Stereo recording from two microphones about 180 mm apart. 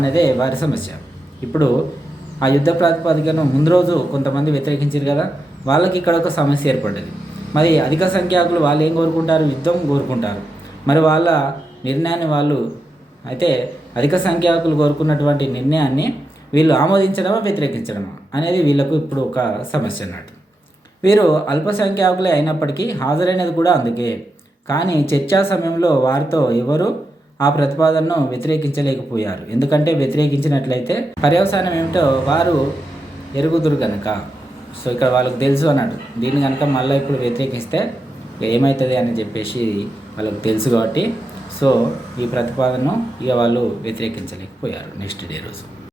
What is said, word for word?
అనేదే వారి సమస్య. ఇప్పుడు ఆ యుద్ధ ప్రాతిపదికను ముందు రోజు కొంతమంది వ్యతిరేకించారు కదా, వాళ్ళకి ఇక్కడ ఒక సమస్య ఏర్పడ్డది. మరి అధిక సంఖ్యాకులు వాళ్ళు ఏం కోరుకుంటారు? యుద్ధం కోరుకుంటారు. మరి వాళ్ళ నిర్ణయాన్ని వాళ్ళు అయితే అధిక సంఖ్యాకులు కోరుకున్నటువంటి నిర్ణయాన్ని వీళ్ళు ఆమోదించడమా వ్యతిరేకించడమా అనేది వీళ్ళకు ఇప్పుడు ఒక సమస్య అన్నట్టు. వీరు అల్పసంఖ్యాకులే అయినప్పటికీ హాజరైనది కూడా అందుకే. కానీ చర్చా సమయంలో వారితో ఎవరు ఆ ప్రతిపాదనను వ్యతిరేకించలేకపోయారు. ఎందుకంటే వ్యతిరేకించినట్లయితే పర్యవసానం ఏమిటో వారు ఎరుగుదురు కనుక. సో ఇక్కడ వాళ్ళకు తెలుసు అన్నాడు, దీన్ని కనుక మళ్ళీ ఇప్పుడు వ్యతిరేకిస్తే ఏమవుతుంది అని చెప్పేసి వాళ్ళకు తెలుసు కాబట్టి సో ఈ ప్రతిపాదనను ఇక వాళ్ళు వ్యతిరేకించలేకపోయారు నెక్స్ట్ డే రోజు.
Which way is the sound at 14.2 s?
25° left (ahead or behind).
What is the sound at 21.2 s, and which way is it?
A man's voice, 30° left (ahead or behind).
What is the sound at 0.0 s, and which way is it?
Speech, 15° left (ahead or behind).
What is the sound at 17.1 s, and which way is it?
A man's voice, 30° left (ahead or behind).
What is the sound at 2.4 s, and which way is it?
A man's voice, 15° left (ahead or behind).